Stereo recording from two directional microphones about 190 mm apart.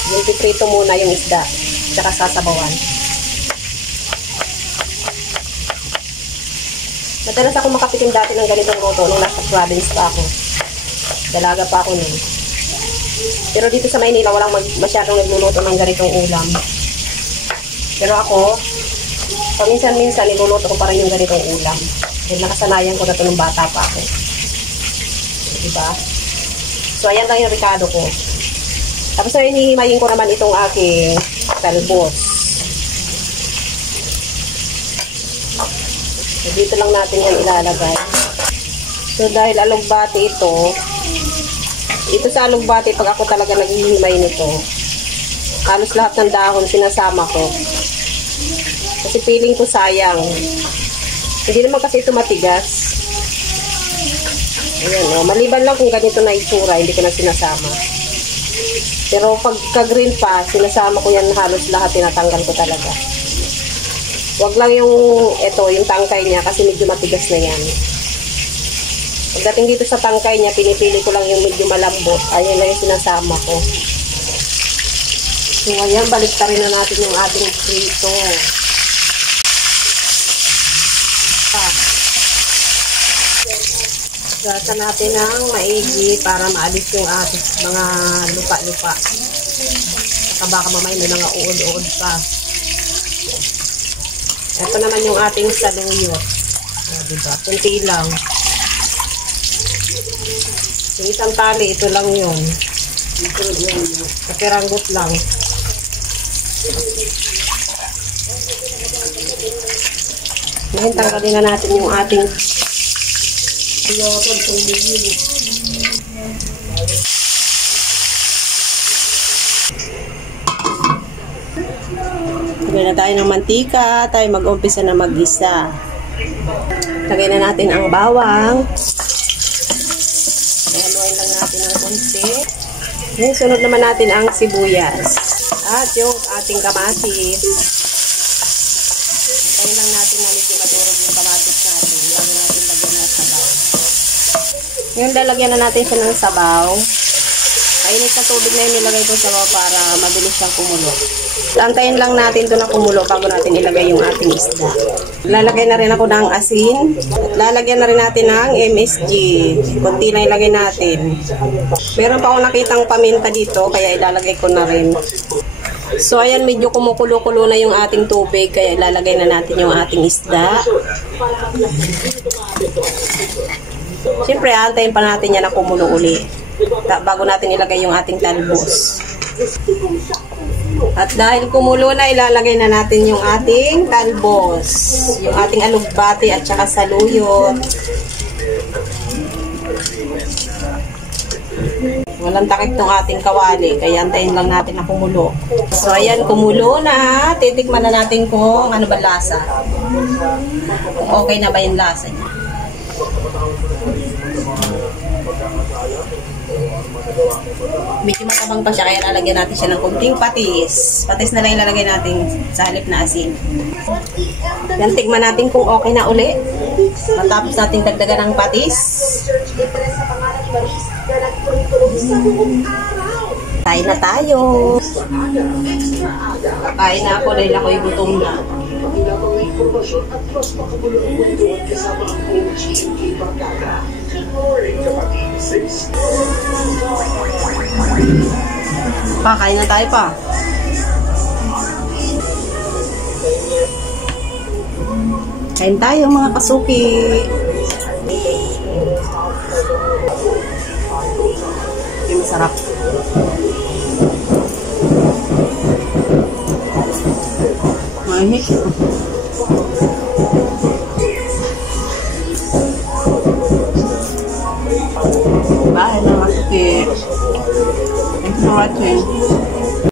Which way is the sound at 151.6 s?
20° right (ahead or behind).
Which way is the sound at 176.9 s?
10° right (ahead or behind).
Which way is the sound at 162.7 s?
15° right (ahead or behind).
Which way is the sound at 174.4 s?
10° right (ahead or behind).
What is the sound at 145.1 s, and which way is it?
Speech, 25° right (ahead or behind).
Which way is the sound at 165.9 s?
20° right (ahead or behind).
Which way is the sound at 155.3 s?
15° right (ahead or behind).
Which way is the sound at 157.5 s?
20° right (ahead or behind).